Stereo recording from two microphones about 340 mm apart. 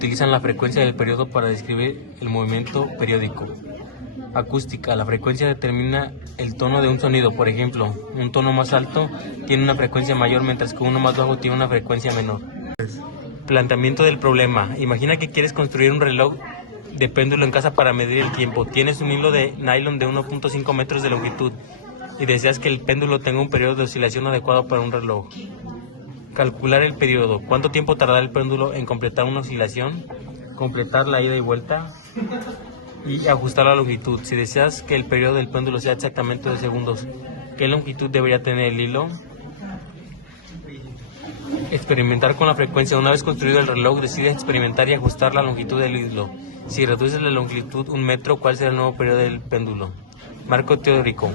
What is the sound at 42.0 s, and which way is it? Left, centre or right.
A man's voice, left.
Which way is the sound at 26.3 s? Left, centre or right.
Left.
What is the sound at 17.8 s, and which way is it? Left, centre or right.
A man's voice, left.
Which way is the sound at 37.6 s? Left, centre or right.
Left.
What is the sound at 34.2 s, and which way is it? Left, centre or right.
A man's voice, left.